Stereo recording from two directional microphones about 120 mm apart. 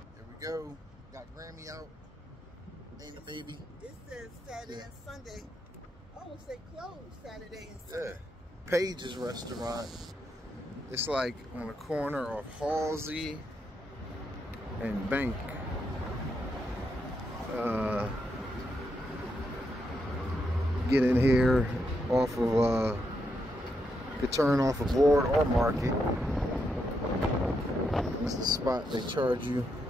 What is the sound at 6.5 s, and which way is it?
Speech, 5° right (ahead or behind).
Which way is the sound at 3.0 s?
40° right (ahead or behind).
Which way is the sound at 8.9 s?
40° right (ahead or behind).